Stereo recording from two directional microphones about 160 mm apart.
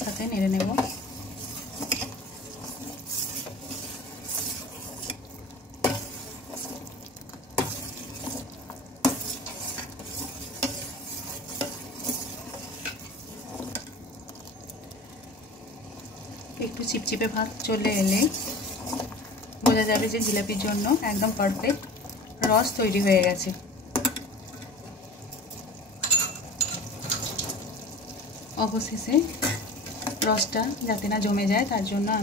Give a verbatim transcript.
সাথে নেড়ে নেব। একটু চিপচিপে ভাব চলে এলে বোঝা যাবে যে জিলাপির জন্য একদম পারফেক্ট রস তৈরি হয়ে গেছে। অবশেষে রসটা যাতে না জমে যায় তার জন্য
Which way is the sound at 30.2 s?
80° left.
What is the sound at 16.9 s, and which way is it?
Speech, 90° left.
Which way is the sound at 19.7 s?
70° left (ahead or behind).